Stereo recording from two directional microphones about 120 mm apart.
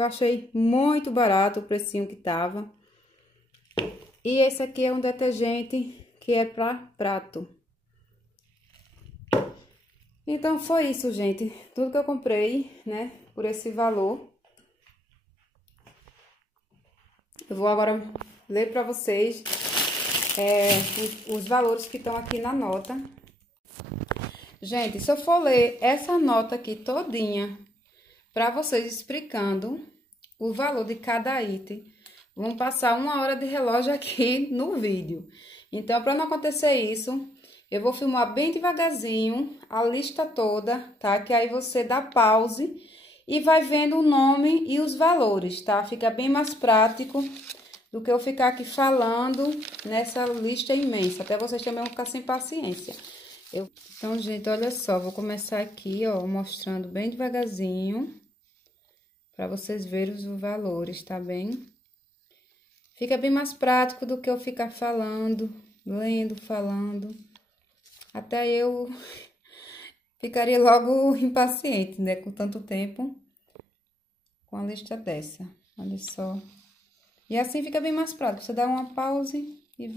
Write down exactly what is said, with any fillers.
Eu achei muito barato o precinho que tava. E esse aqui é um detergente que é pra prato. Então, foi isso, gente. Tudo que eu comprei, né, por esse valor. Eu vou agora ler pra vocês é, os, os valores que estão aqui na nota. Gente, se eu for ler essa nota aqui todinha pra vocês explicando o valor de cada item, vamos passar uma hora de relógio aqui no vídeo. Então, para não acontecer isso, eu vou filmar bem devagarzinho a lista toda, tá? Que aí você dá pause e vai vendo o nome e os valores, tá? Fica bem mais prático do que eu ficar aqui falando nessa lista imensa. Até vocês também vão ficar sem paciência. Eu... Então, gente, olha só, vou começar aqui, ó, mostrando bem devagarzinho, para vocês verem os valores, tá bem? Fica bem mais prático do que eu ficar falando, lendo, falando. Até eu ficaria logo impaciente, né? Com tanto tempo, com a lista dessa. Olha só. E assim fica bem mais prático. Você dá uma pause e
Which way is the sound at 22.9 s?
Centre (ahead or behind).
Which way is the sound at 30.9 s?
25° left (ahead or behind).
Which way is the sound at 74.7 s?
10° left (ahead or behind).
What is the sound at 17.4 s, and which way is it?
Speech, 35° left (ahead or behind).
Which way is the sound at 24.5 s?
30° left (ahead or behind).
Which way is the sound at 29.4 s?
35° left (ahead or behind).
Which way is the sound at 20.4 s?
35° left (ahead or behind).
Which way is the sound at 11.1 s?
20° left (ahead or behind).